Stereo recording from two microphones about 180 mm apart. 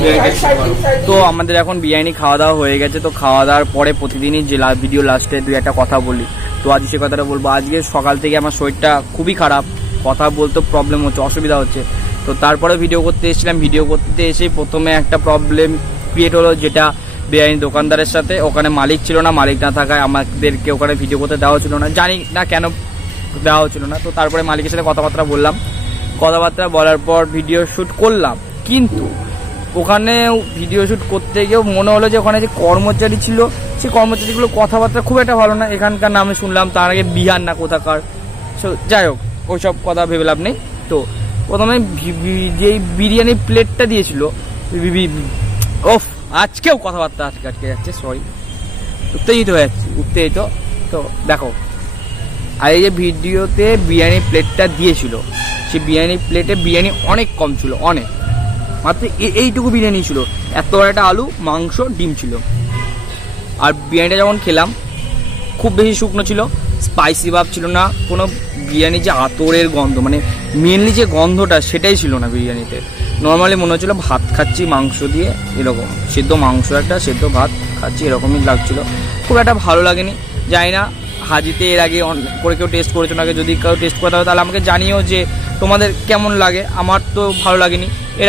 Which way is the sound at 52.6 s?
10° left (ahead or behind).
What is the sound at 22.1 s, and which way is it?
Speech, 10° left (ahead or behind).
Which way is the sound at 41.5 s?
10° left (ahead or behind).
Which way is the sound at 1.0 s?
10° left (ahead or behind).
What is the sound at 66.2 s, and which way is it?
Speech, 5° left (ahead or behind).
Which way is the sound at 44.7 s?
10° left (ahead or behind).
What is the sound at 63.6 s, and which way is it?
Speech, 5° left (ahead or behind).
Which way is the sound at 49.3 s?
Centre (ahead or behind).